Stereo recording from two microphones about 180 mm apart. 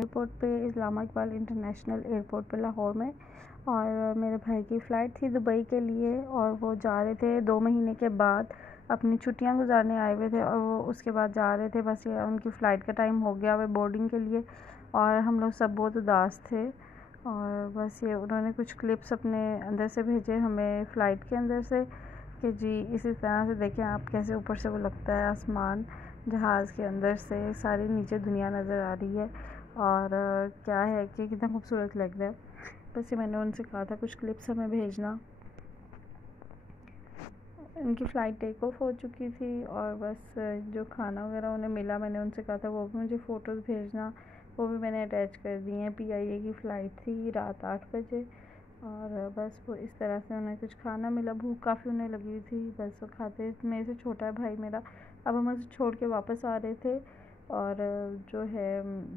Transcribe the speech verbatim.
Airport पे, इस्लामा Iqbal international airport पे लाहौर में। और मेरे भाई की फ़्लाइट थी दुबई के लिए और वो जा रहे थे दो महीने के बाद, अपनी छुट्टियां गुजारने आए हुए थे और वो उसके बाद जा रहे थे। बस ये उनकी फ़्लाइट का टाइम हो गया हुआ बोर्डिंग के लिए और हम लोग सब बहुत उदास थे। और बस ये उन्होंने कुछ क्लिप्स अपने अंदर से भेजे हमें फ़्लाइट के अंदर से कि जी इसी तरह से देखें आप कैसे ऊपर से वो लगता है आसमान, जहाज़ के अंदर से सारी नीचे दुनिया नज़र आ रही है और क्या है कि कितना खूबसूरत लग रहा है। बस ये मैंने उनसे कहा था कुछ क्लिप्स हमें भेजना। उनकी फ़्लाइट टेक ऑफ हो चुकी थी और बस जो खाना वगैरह उन्हें मिला, मैंने उनसे कहा था वो भी मुझे फ़ोटोज़ भेजना, वो भी मैंने अटैच कर दी हैं। पी आई ए की फ़्लाइट थी रात आठ बजे और बस वो इस तरह से उन्हें कुछ खाना मिला। भूख काफ़ी उन्हें लगी थी, बस वो खाते। मेरे से छोटा है भाई मेरा, अब हम उसे छोड़ के वापस आ रहे थे और जो है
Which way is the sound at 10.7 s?
15° left (ahead or behind).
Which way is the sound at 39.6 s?
10° left (ahead or behind).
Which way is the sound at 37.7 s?
Centre (ahead or behind).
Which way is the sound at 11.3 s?
5° left (ahead or behind).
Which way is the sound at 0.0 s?
5° left (ahead or behind).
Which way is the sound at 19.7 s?
10° left (ahead or behind).